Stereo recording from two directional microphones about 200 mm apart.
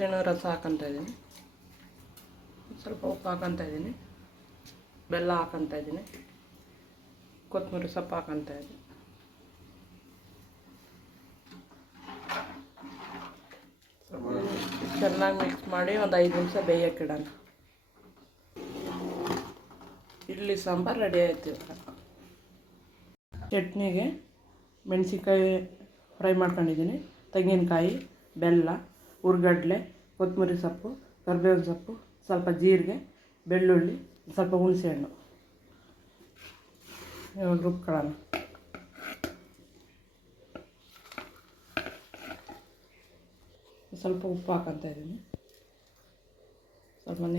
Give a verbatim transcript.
ರಸ ಹಾಕೊತಾ ಇದ್ದೀನಿ. ಸ್ವಲ್ಪ ಉಪ್ಪು ಹಾಕೊತಾ ಇದ್ದೀನಿ, ಬೆಲ್ಲ ಹಾಕೊತಾ ಇದ್ದೀನಿ, ಕೊತ್ತಂಬರಿ ಸೊಪ್ಪು ಹಾಕೊತಾ ಇದ್ದೀನಿ. ಚೆನ್ನಾಗಿ ಮಿಕ್ಸ್ ಮಾಡಿ ಒಂದು ಐದು ನಿಮಿಷ ಬೇಯೋಕ್ಕಿಡೋಣ. ಇಡ್ಲಿ ಸಾಂಬಾರು ರೆಡಿ ಆಯ್ತು. ಚಟ್ನಿಗೆ ಮೆಣಸಿನ್ಕಾಯಿ ಫ್ರೈ ಮಾಡ್ಕೊಂಡಿದ್ದೀನಿ, ತೆಂಗಿನಕಾಯಿ, ಬೆಲ್ಲ, ಹುರ್ಗಡ್ಲೆ, ಕೊತ್ತಂಬರಿ ಸೊಪ್ಪು, ಕರಿಬೇವಿನ ಸೊಪ್ಪು, ಸ್ವಲ್ಪ ಜೀರಿಗೆ, ಬೆಳ್ಳುಳ್ಳಿ, ಸ್ವಲ್ಪ ಹುಣಸೆಹಣ್ಣು ಇವಾಗ ರುಬ್ಕೊಳ್ಳೋಣ. ಸ್ವಲ್ಪ ಉಪ್ಪು ಹಾಕೊತಾ ಇದ್ದೀನಿ, ಸ್ವಲ್ಪ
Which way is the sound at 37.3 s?
15° left (ahead or behind).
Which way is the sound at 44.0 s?
25° left (ahead or behind).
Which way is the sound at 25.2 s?
20° left (ahead or behind).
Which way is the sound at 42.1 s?
10° left (ahead or behind).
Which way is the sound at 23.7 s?
20° left (ahead or behind).